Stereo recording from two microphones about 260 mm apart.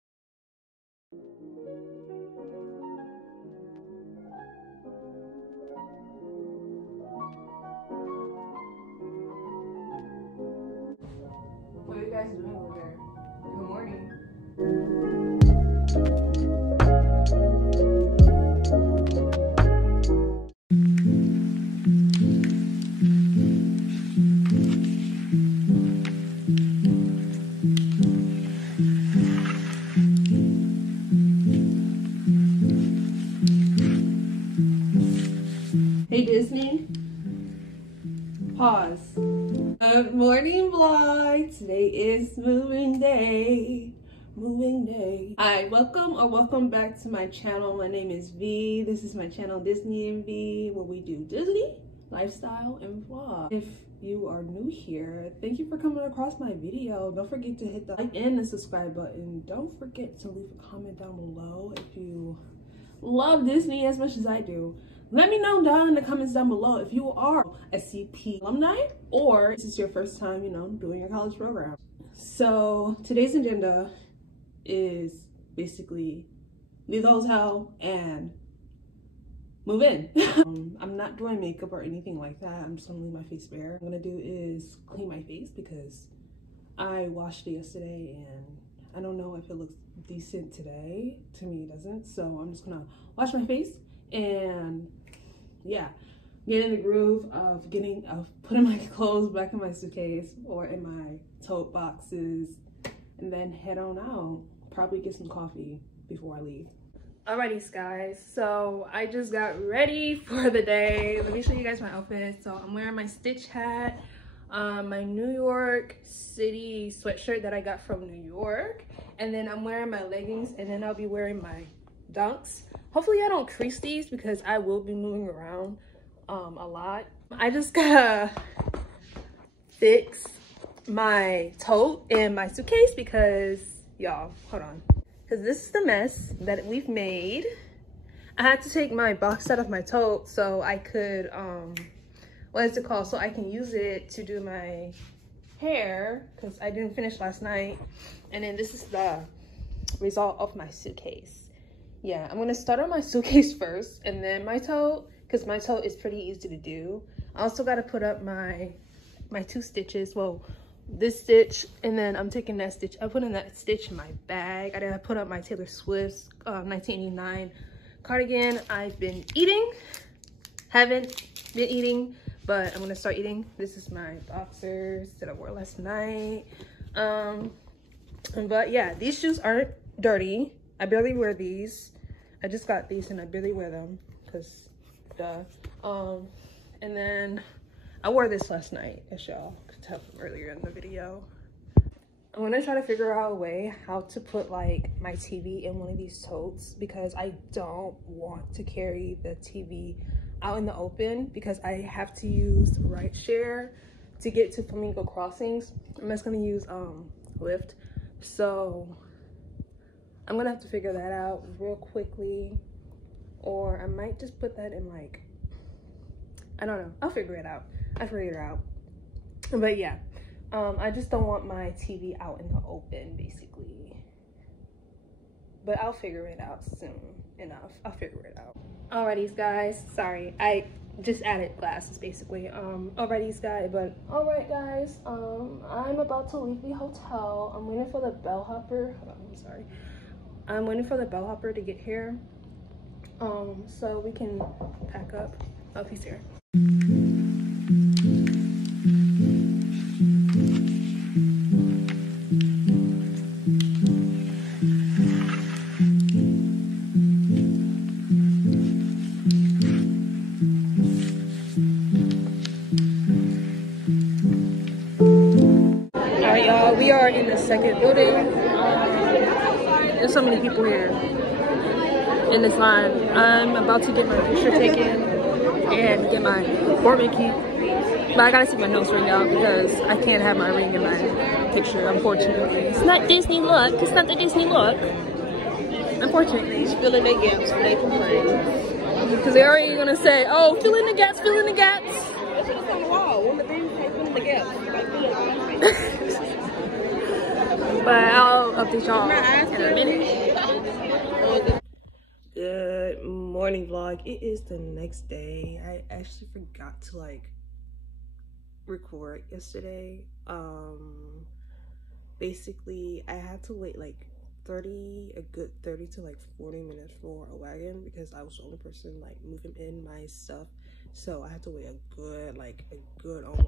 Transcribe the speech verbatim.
What are you guys doing over there? Good morning. Hey Disney, pause. Good morning vlog. Today is moving day, moving day. Hi, welcome or welcome back to my channel. My name is V. This is my channel Disney and V, where we do Disney, lifestyle, and vlog. If you are new here, thank you for coming across my video. Don't forget to hit the like and the subscribe button. Don't forget to leave a comment down below if you love Disney as much as I do. Let me know down in the comments down below if you are a C P alumni or this is your first time, you know, doing your college program. So today's agenda is basically leave the hotel and move in. um, I'm not doing makeup or anything like that. I'm just gonna leave my face bare. What I'm gonna do is clean my face because I washed it yesterday and I don't know if it looks decent today. To me, it doesn't. So I'm just gonna wash my face and yeah, get in the groove of getting of putting my clothes back in my suitcase or in my tote boxes and then head on out. Probably get some coffee before I leave. Alrighty guys, so I just got ready for the day. Let me show you guys my outfit. So I'm wearing my Stitch hat, um, my New York City sweatshirt that I got from New York, and then I'm wearing my leggings, and then I'll be wearing my Dunks. Hopefully I don't crease these because I will be moving around um, a lot. I just gotta fix my tote and my suitcase because y'all, hold on. Because this is the mess that we've made. I had to take my box out of my tote so I could, um, what is it called? So I can use it to do my hair because I didn't finish last night. And then this is the result of my suitcase. Yeah, I'm gonna start on my suitcase first and then my tote because my tote is pretty easy to do. I also gotta put up my my two stitches. Well, this stitch and then I'm taking that stitch. I put in that stitch in my bag. I gotta put up my Taylor Swift's uh, nineteen eighty-nine cardigan. I've been eating, haven't been eating, but I'm gonna start eating. This is my boxers that I wore last night. Um, But yeah, these shoes aren't dirty. I barely wear these. I just got these and I barely wear them because duh. Um, and then I wore this last night, as y'all could tell from earlier in the video. I'm gonna try to figure out a way how to put like my T V in one of these totes because I don't want to carry the T V out in the open because I have to use rideshare to get to Flamingo Crossings. I'm just gonna use um Lyft, so I'm gonna have to figure that out real quickly, or I might just put that in like, I don't know, I'll figure it out. I'll figure it out. But yeah, um I just don't want my T V out in the open basically, but I'll figure it out soon enough. I'll figure it out. Alrighties guys, sorry, I just added glasses basically. Um alrighties guys, but all right guys, um I'm about to leave the hotel. I'm waiting for the bellhopper. Hold on, I'm sorry. I'm waiting for the bellhopper to get here, um so we can pack up. Oh, he's here. We are in the second building. There's so many people here in this line. I'm about to get my picture taken and get my apartment key, but I gotta see my nose ring out because I can't have my ring in my picture, unfortunately. It's not Disney look. It's not the Disney look. Unfortunately. It's filling their gaps when they complain. Because they're already gonna say, oh, fill in the gaps, fill in the gaps. That's what's on the wall. One of the things they fill in the gaps. Like, fill in the gaps. But I'll update y'all in a minute. Good morning vlog. It is the next day. I actually forgot to like record yesterday. Um basically I had to wait like thirty a good thirty to like forty minutes for a wagon because I was the only person like moving in my stuff, so I had to wait a good like a good almost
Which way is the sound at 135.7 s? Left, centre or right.
Centre.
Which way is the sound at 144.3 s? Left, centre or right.
Centre.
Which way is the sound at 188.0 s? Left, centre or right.
Centre.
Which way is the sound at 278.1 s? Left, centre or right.
Centre.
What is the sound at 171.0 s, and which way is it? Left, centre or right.
Speech, right.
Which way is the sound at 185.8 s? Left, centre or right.
Right.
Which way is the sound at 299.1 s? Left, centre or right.
Left.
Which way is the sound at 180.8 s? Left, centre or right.
Centre.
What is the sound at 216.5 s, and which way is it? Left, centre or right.
A woman's voice, centre.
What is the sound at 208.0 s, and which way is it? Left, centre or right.
Speech, centre.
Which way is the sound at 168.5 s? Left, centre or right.
Centre.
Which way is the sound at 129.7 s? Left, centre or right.
Centre.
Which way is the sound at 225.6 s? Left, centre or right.
Centre.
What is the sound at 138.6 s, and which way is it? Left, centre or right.
Speech, centre.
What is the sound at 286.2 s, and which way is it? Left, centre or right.
A woman's voice, centre.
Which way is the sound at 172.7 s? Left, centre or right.
Centre.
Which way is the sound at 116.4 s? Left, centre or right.
Centre.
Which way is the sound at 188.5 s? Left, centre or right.
Right.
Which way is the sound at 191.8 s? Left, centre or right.
Centre.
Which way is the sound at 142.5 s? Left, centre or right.
Centre.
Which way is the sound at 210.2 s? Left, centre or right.
Centre.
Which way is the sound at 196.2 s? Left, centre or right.
Centre.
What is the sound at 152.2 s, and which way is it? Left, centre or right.
A woman's voice, centre.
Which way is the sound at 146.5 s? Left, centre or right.
Centre.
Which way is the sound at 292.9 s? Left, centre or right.
Left.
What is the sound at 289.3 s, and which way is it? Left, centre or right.
A woman's voice, centre.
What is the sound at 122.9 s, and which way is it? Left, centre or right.
A woman's voice, centre.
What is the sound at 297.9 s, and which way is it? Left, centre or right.
A woman's voice, centre.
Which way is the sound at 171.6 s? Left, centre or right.
Centre.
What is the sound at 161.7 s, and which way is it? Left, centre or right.
A woman's voice, centre.